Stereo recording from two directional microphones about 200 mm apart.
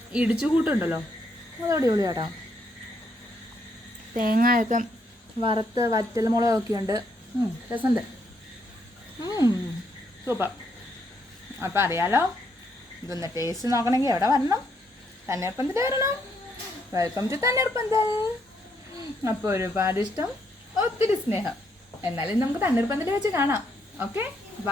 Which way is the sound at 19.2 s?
15° right (ahead or behind).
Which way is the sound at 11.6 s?
10° right (ahead or behind).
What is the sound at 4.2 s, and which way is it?
Speech, 45° right (ahead or behind).